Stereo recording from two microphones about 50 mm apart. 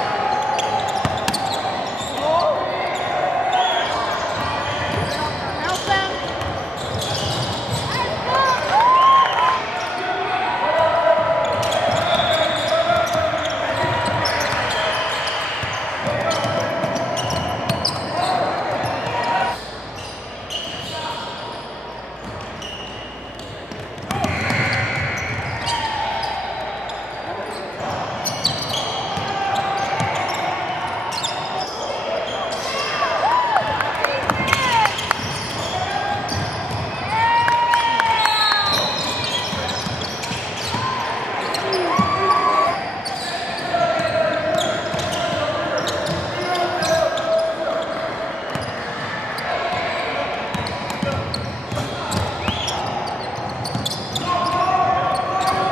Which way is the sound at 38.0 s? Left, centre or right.
Centre.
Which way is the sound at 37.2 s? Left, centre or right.
Right.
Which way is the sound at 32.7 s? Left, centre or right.
Centre.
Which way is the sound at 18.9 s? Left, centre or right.
Centre.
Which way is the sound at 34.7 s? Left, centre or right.
Right.